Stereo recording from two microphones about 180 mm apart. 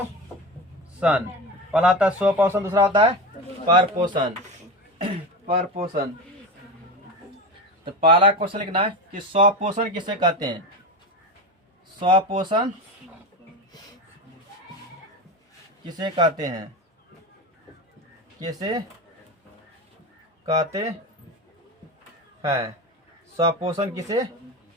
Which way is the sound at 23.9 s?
20° right (ahead or behind).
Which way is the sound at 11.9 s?
25° right (ahead or behind).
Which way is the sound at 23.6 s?
35° right (ahead or behind).